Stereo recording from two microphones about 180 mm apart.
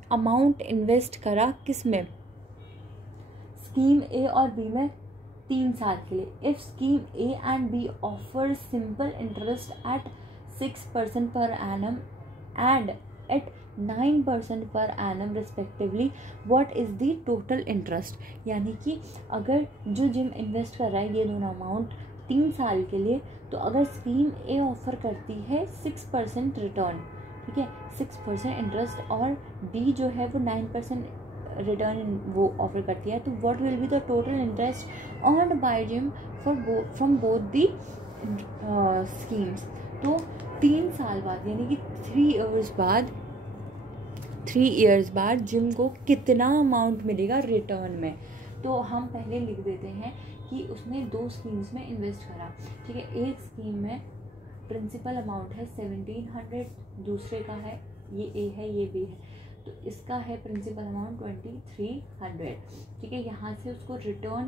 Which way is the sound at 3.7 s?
30° right (ahead or behind).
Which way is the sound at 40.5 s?
45° right (ahead or behind).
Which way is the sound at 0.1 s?
35° right (ahead or behind).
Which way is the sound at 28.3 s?
40° right (ahead or behind).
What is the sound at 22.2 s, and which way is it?
A woman's voice, 40° right (ahead or behind).